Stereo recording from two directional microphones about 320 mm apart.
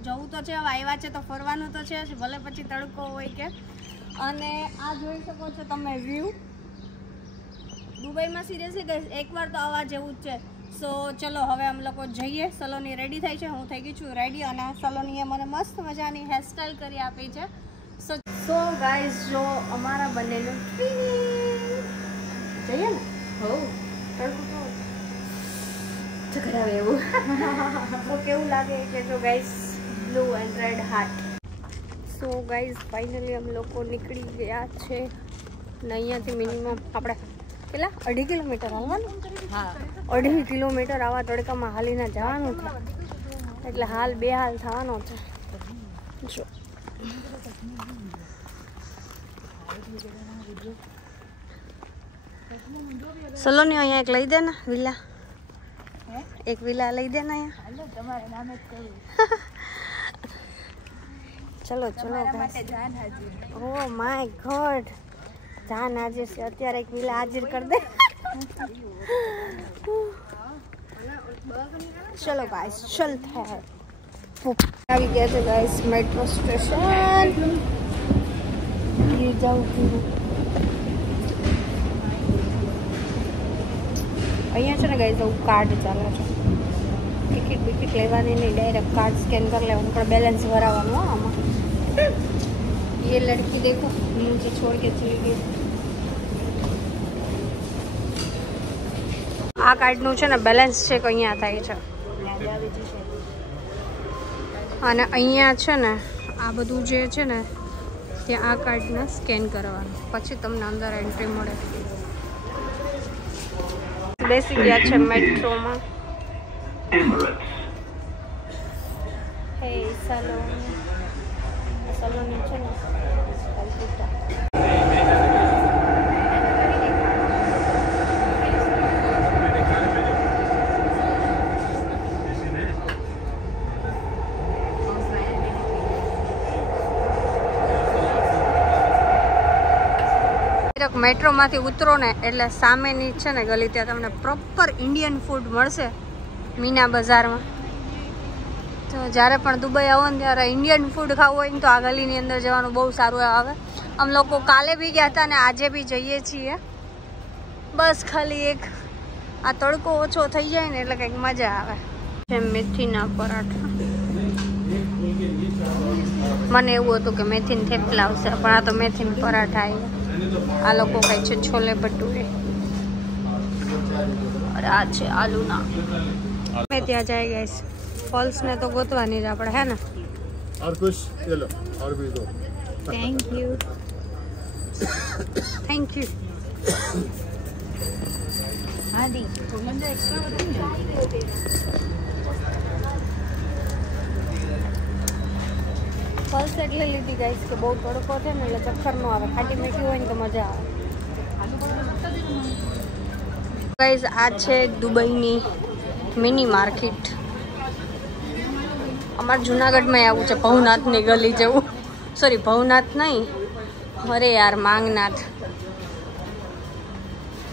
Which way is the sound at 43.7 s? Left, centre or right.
Centre.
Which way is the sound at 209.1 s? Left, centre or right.
Centre.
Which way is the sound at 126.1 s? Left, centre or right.
Centre.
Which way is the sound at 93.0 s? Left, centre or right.
Centre.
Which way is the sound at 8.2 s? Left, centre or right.
Centre.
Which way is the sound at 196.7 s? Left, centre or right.
Centre.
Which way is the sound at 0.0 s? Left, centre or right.
Centre.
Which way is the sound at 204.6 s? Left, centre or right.
Centre.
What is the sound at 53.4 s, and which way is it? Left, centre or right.
Speech, centre.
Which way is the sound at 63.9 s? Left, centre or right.
Centre.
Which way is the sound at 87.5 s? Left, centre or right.
Centre.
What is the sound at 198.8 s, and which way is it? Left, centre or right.
A woman's voice, centre.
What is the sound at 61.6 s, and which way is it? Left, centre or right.
Speech, centre.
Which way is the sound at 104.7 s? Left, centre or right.
Centre.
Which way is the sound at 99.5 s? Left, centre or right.
Centre.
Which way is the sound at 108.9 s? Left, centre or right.
Centre.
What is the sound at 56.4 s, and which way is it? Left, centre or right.
Speech, centre.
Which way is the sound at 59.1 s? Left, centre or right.
Centre.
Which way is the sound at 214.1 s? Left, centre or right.
Centre.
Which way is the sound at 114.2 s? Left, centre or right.
Centre.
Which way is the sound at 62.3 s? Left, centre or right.
Left.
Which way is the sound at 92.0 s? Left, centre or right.
Centre.